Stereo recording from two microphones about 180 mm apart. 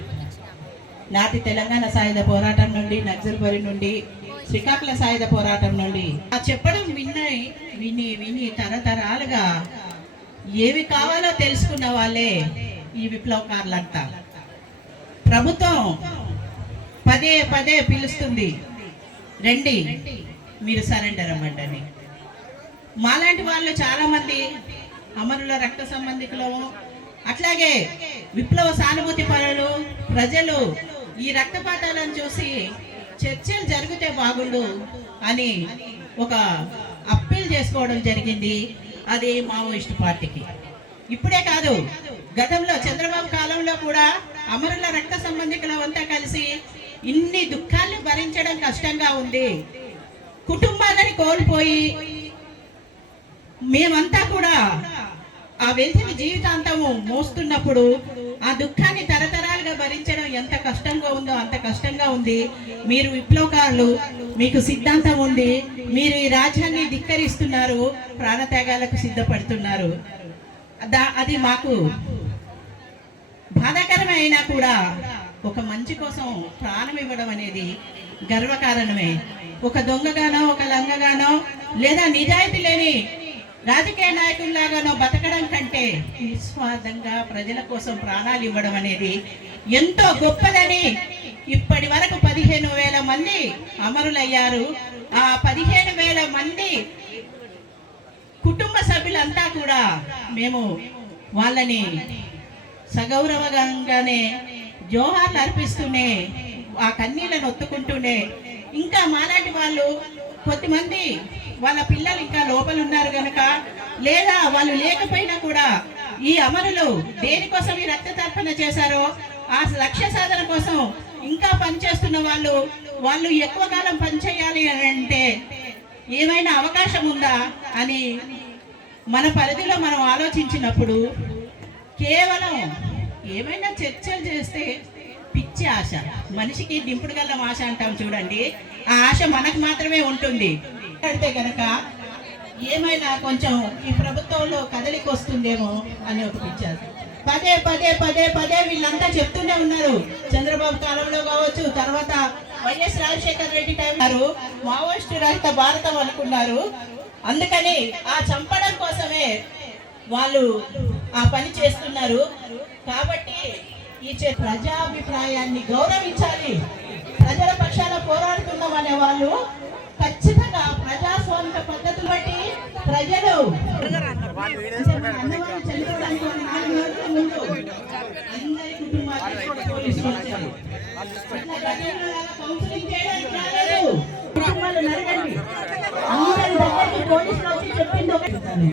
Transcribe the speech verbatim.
నాటి తెలంగాణ సాయుధ పోరాటం నుండి, నక్సల్బరి నుండి, శ్రీకాకుళ సాయుధ పోరాటం నుండి ఆ చెప్పడం విన్నాయి విని విని తరతరాలుగా ఏవి కావాలో తెలుసుకున్న వాళ్ళే ఈ విప్లవకారులంతా. ప్రభుత్వం పదే పదే పిలుస్తుంది, రండి మీరు సరెండర్ అవ్వండి. మాలాంటి వాళ్ళు చాలా మంది అమరుల రక్త సంబంధికులు, అట్లాగే విప్లవ సానుభూతి పరులు ప్రజలు ఈ రక్తపాతాలను చూసి చర్చలు జరిగితే బాగుండు అని ఒక అప్పీల్ చేసుకోవడం జరిగింది. అది మావోయిస్టు పార్టీకి. ఇప్పుడే కాదు, గతంలో చంద్రబాబు కాలంలో కూడా అమరుల రక్త సంబంధికులు అంతా కలిసి ఇన్ని దుఃఖాన్ని భరించడం కష్టంగా ఉంది, కుటుంబాలని కోల్పోయి మేమంతా కూడా ఆ వెలితిని జీవితాంతము మోస్తున్నప్పుడు ఆ దుఃఖాన్ని తరతరాలుగా భరించడం ఎంత కష్టంగా ఉందో అంత కష్టంగా ఉంది. మీరు విప్లవకారులు, మీకు సిద్ధాంతం ఉంది, మీరు ఈ రాజ్యాన్ని ధిక్కరిస్తున్నారు, ప్రాణత్యాగాలకు సిద్ధపడుతున్నారు. అది మాకు బాధాకరమే అయినా కూడా ఒక మంచి కోసం ప్రాణం ఇవ్వడం అనేది గర్వకారణమే. ఒక దొంగగానో, ఒక లంగగానో, లేదా నిజాయితీ లేని రాజకీయ నాయకుల్లాగానో బతకడం కంటే నిస్వార్థంగా ప్రజల కోసం ప్రాణాలు ఇవ్వడం అనేది ఎంతో గొప్పదని ఇప్పటి వరకు పదిహేను వేల మంది అమరులయ్యారు. ఆ పదిహేను వేల మంది కుటుంబ సభ్యులంతా కూడా మేము వాళ్ళని సగౌరవంగానే జోహార్లు అర్పిస్తూనే ఆ కన్నీళ్ళను ఒత్తుకుంటూనే, ఇంకా మాలాంటి వాళ్ళు కొద్దిమంది వాళ్ళ పిల్లలు ఇంకా లోపల ఉన్నారు కనుక, లేదా వాళ్ళు లేకపోయినా కూడా ఈ అమరులు దేనికోసం ఈ రక్త తర్పణ చేశారో ఆ లక్ష్య సాధన కోసం ఇంకా పనిచేస్తున్న వాళ్ళు వాళ్ళు ఎక్కువ కాలం పనిచేయాలి అని అంటే ఏమైనా అవకాశం ఉందా అని మన పరిధిలో మనం ఆలోచించినప్పుడు కేవలం ఏమైనా చర్చలు చేస్తే పిచ్చి ఆశ, మనిషికి దింపుడు గల్లం ఆశ అంటాం చూడండి, ఆ ఆశ మనకు మాత్రమే ఉంటుంది. అంటే కనుక ఏమైనా కొంచెం ఈ ప్రభుత్వంలో కదలికి వస్తుందేమో అని ఒక పిచ్చారు. పదే పదే పదే పదే వీళ్ళంతా చెప్తూనే ఉన్నారు. చంద్రబాబు కాలంలో కావచ్చు, తర్వాత YS Rajasekhara Reddy time Maoist రహిత భారతం అనుకున్నారు. అందుకని ఆ చంపడం కోసమే వాళ్ళు ఆ పని చేస్తున్నారు. కాబట్టి ఈ ప్రజాభిప్రాయాన్ని గౌరవించాలి. ప్రజల పక్షాన పోరాడుతున్నాం అనే వాళ్ళు ఖచ్చితంగా ప్రజాస్వామిక పద్ధతులు బట్టి ప్రజలు అందరి కుటుంబాలు కౌన్సిలింగ్ చేయడానికి రాలేదు. కుటుంబాలు నడకండి, అందరి దగ్గరికి పోలీసులు వచ్చి చెప్పింది ఒకటి.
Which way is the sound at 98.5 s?
60° left (ahead or behind).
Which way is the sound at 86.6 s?
60° left (ahead or behind).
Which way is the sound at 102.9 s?
65° left (ahead or behind).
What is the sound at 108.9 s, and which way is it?
A man's voice, 60° left (ahead or behind).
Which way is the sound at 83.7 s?
60° left (ahead or behind).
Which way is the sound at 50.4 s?
60° left (ahead or behind).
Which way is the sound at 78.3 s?
60° left (ahead or behind).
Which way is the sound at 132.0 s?
65° left (ahead or behind).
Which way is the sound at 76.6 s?
60° left (ahead or behind).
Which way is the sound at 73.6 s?
65° left (ahead or behind).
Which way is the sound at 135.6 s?
60° left (ahead or behind).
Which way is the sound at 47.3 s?
65° left (ahead or behind).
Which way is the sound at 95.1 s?
60° left (ahead or behind).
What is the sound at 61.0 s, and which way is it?
A woman's voice, 60° left (ahead or behind).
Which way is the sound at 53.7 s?
65° left (ahead or behind).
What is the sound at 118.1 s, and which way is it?
A woman's voice, 60° left (ahead or behind).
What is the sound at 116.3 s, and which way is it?
A man's voice, 60° left (ahead or behind).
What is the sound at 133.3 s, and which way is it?
A woman's voice, 60° left (ahead or behind).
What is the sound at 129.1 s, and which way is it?
A woman's voice, 60° left (ahead or behind).